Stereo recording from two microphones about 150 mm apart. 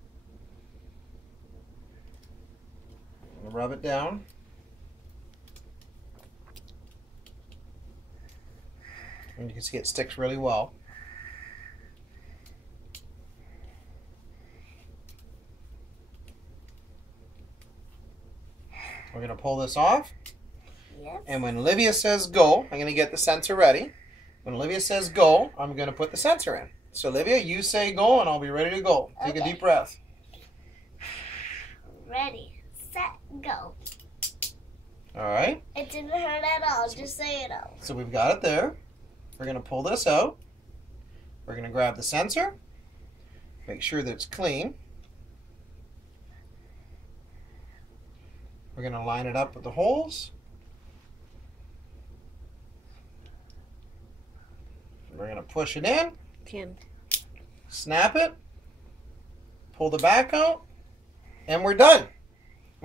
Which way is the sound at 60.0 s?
5° right (ahead or behind).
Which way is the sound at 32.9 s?
50° left (ahead or behind).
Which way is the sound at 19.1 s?
Centre (ahead or behind).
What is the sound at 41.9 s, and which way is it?
Speech, centre (ahead or behind).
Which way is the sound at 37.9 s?
5° right (ahead or behind).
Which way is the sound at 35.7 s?
40° left (ahead or behind).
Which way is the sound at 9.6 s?
10° right (ahead or behind).